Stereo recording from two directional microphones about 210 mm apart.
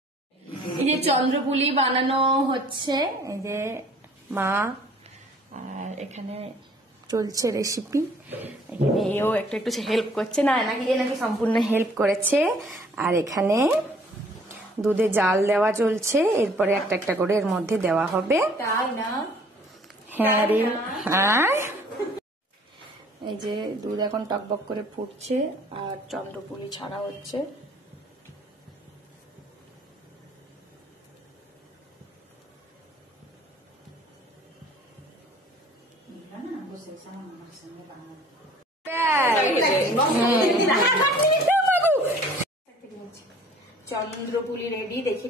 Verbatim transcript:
এই যে চন্দ্রপুলি বানানো হচ্ছে, এই যে মা, আর এখানে চলছে রেসিপি। এখানে এও একটু একটু হেল্প করছে, না নাকি এ নাকি সম্পূর্ণ হেল্প করেছে। আর এখানে দুধে জাল দেওয়া চলছে, এরপরে একটা একটা করে এর মধ্যে দেওয়া হবে। তাই না? হ্যাঁ রে। হ্যাঁ, এই যে দুধ এখন টকবক করে ফুটছে আর চন্দ্রপুলি ছাড়া হচ্ছে। চন্দ্রপুলি রেডি, দেখি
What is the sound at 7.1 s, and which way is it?
A woman's voice, 15° right (ahead or behind).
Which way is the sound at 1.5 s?
25° right (ahead or behind).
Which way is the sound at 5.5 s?
35° right (ahead or behind).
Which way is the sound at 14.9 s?
10° right (ahead or behind).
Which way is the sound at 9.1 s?
10° left (ahead or behind).